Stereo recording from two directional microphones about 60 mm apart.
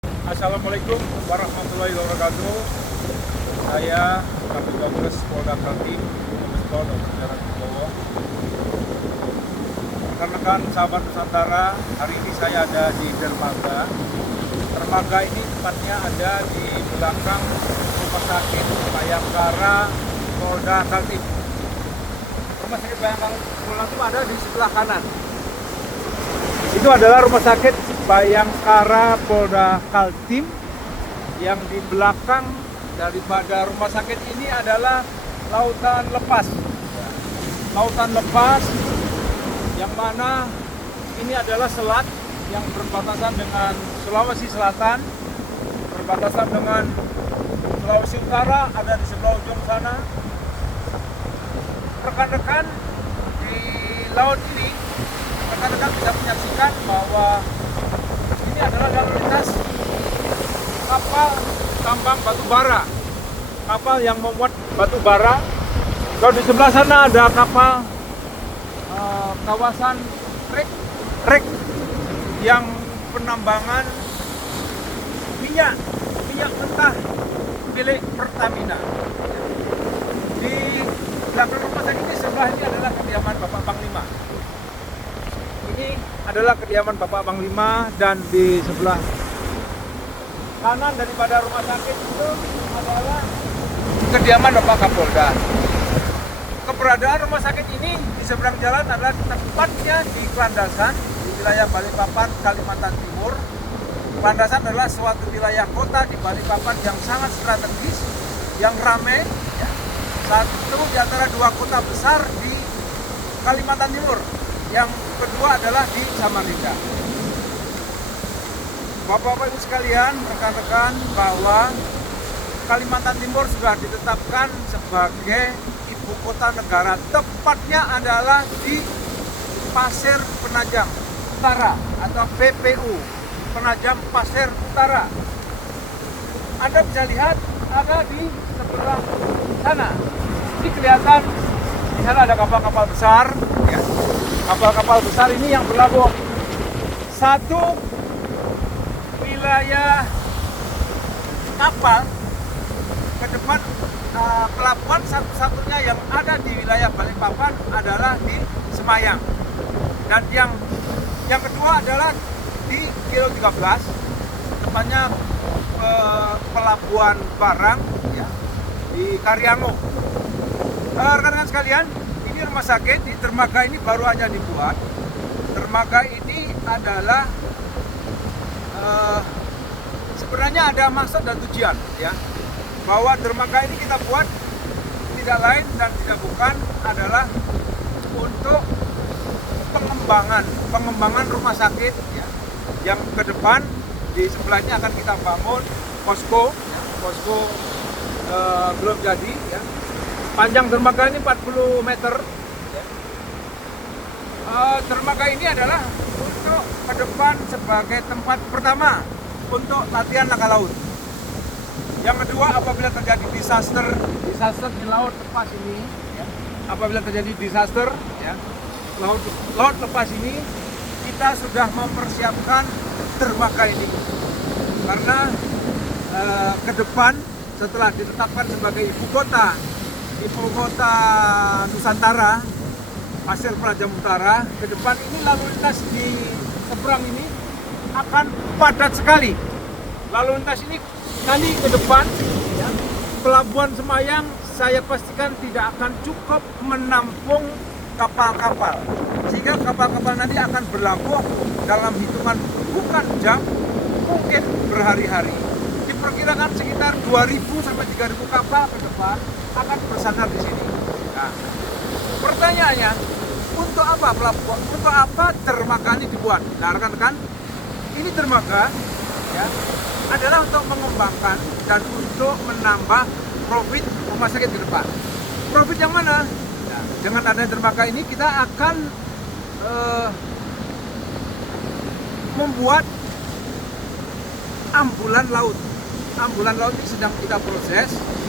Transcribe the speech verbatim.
Assalamualaikum warahmatullahi wabarakatuh. Saya Kabid Humas Polda Kaltim, Kombes Pol Doktor Jarod Wibowo. Rekan-rekan sahabat Nusantara, hari ini saya ada di dermaga. Dermaga ini tepatnya ada di belakang Rumah Sakit Bayangkara Polda Kaltim. Rumah Sakit Bayangkara Polda Kaltim ada di sebelah kanan. Itu adalah Rumah Sakit Bayangkara Polda Kaltim. Yang di belakang daripada rumah sakit ini adalah lautan lepas. Lautan lepas yang mana ini adalah selat yang berbatasan dengan Sulawesi Selatan, berbatasan dengan Sulawesi Utara, ada di sebelah ujung sana. Rekan-rekan di laut ini, rekan-rekan bisa menyaksikan bahwa ini adalah lalu lintas kapal tambang batu bara, kapal yang memuat batu bara. Kalau di sebelah sana ada kapal uh, kawasan rek, rek yang penambangan minyak, minyak mentah milik Pertamina. Di belakang rumah sakit ini sebelah ini adalah kediaman Bapak Panglima. Ini adalah kediaman Bapak Panglima, dan di sebelah kanan daripada rumah sakit itu adalah kediaman Bapak Kapolda. Keberadaan rumah sakit ini di seberang jalan adalah tempatnya di Klandasan, di wilayah Balikpapan, Kalimantan Timur. Klandasan adalah suatu wilayah kota di Balikpapan yang sangat strategis, yang ramai, ya. Satu di antara dua kota besar di Kalimantan Timur. Yang kedua adalah di Samarinda. Bapak-bapak ibu sekalian, rekan-rekan, bahwa Kalimantan Timur sudah ditetapkan sebagai ibu kota negara. Tepatnya adalah di Pasir Penajam Utara atau P P U, Penajam Pasir Utara. Anda bisa lihat ada di sebelah sana. Ini kelihatan di sana ada kapal-kapal besar. Ya. Kapal-kapal besar ini yang berlabuh. Satu wilayah kapal ke depan, uh, pelabuhan satu-satunya yang ada di wilayah Balikpapan adalah di Semayang, dan yang yang kedua adalah di kilo tiga belas, tepatnya uh, pelabuhan barang, ya, di Karyango. Uh, rekan-rekan sekalian, ini rumah sakit di dermaga ini baru aja dibuat. Dermaga ini adalah Uh, sebenarnya ada maksud dan tujuan, ya, bahwa dermaga ini kita buat tidak lain dan tidak bukan adalah untuk pengembangan pengembangan rumah sakit, ya, yang ke depan di sebelahnya akan kita bangun posko, ya, posko uh, belum jadi, ya. Panjang dermaga ini empat puluh meter, ya. uh, dermaga ini adalah untuk ke depan sebagai tempat pertama untuk latihan laka laut. Yang kedua, apabila terjadi disaster, disaster di laut lepas ini, ya, apabila terjadi disaster, ya, laut laut lepas ini, kita sudah mempersiapkan dermaga ini. Karena eh, ke depan setelah ditetapkan sebagai ibu kota, ibu kota Nusantara, Pasir Penajam Utara, ke depan ini lalu lintas di seberang ini akan padat sekali. Lalu lintas ini nanti ke depan, ya, pelabuhan Semayang saya pastikan tidak akan cukup menampung kapal-kapal, sehingga kapal-kapal nanti akan berlabuh dalam hitungan bukan jam, mungkin berhari-hari. Diperkirakan sekitar dua ribu sampai tiga ribu kapal ke depan akan bersandar di sini. Nah, pertanyaannya, untuk apa pelabuhan, untuk apa dermaga ini dibuat? Nah, rekan-rekan, ini dermaga, ya, adalah untuk mengembangkan dan untuk menambah profit rumah sakit ke depan. Profit yang mana? Nah, dengan adanya dermaga ini kita akan uh, membuat ambulan laut. Ambulan laut ini sedang kita proses.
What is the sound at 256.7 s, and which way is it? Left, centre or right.
Speech, left.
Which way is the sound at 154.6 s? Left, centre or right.
Left.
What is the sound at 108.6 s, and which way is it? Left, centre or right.
Speech, left.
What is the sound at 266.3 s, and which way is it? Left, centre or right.
Speech, left.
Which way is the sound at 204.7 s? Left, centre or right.
Left.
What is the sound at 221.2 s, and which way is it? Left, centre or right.
Speech, left.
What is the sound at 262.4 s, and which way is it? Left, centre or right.
Speech, left.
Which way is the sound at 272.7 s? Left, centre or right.
Left.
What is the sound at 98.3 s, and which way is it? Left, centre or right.
Speech, left.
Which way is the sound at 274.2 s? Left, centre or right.
Left.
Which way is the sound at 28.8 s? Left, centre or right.
Centre.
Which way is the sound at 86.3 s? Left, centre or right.
Left.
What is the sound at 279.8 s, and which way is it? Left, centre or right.
Speech, left.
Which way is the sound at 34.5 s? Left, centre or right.
Left.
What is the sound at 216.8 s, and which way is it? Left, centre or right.
Speech, left.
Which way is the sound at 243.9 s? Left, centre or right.
Left.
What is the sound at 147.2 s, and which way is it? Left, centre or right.
Speech, left.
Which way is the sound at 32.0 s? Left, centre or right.
Centre.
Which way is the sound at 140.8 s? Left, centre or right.
Centre.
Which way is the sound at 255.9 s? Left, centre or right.
Left.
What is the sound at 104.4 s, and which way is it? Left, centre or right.
Speech, left.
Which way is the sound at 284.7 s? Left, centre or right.
Left.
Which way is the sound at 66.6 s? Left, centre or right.
Centre.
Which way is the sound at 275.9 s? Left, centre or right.
Left.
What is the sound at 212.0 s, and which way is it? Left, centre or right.
Speech, left.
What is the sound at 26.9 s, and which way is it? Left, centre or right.
Speech, left.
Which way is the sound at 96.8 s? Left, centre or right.
Centre.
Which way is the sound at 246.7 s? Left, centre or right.
Left.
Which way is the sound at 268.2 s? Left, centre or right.
Left.